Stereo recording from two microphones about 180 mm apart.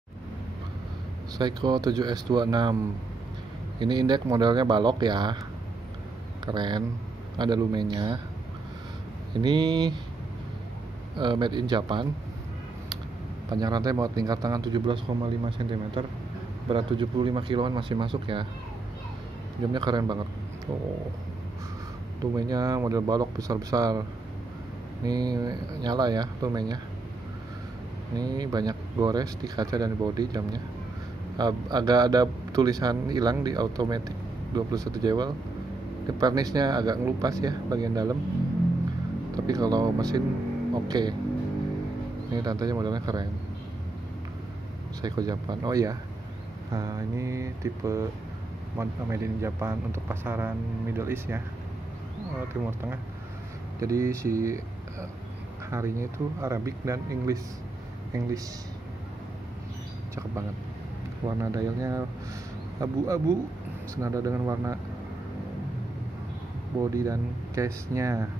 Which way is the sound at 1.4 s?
25° right (ahead or behind).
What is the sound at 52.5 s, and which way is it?
Speech, 10° right (ahead or behind).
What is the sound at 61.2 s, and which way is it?
Speech, 20° right (ahead or behind).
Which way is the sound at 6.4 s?
25° right (ahead or behind).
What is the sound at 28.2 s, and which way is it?
Speech, 20° right (ahead or behind).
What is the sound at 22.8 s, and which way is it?
Speech, 20° right (ahead or behind).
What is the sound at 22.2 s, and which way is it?
Speech, 20° right (ahead or behind).